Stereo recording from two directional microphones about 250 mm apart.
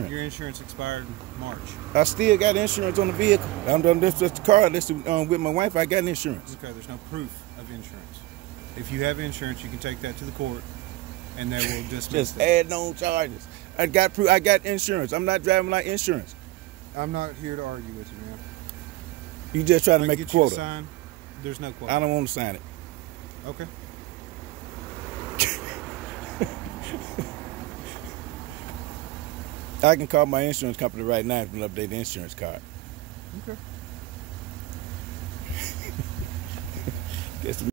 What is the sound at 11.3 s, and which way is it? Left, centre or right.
Speech, right.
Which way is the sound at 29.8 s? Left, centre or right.
Right.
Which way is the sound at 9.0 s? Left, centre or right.
Right.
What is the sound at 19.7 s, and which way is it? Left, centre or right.
Speech, right.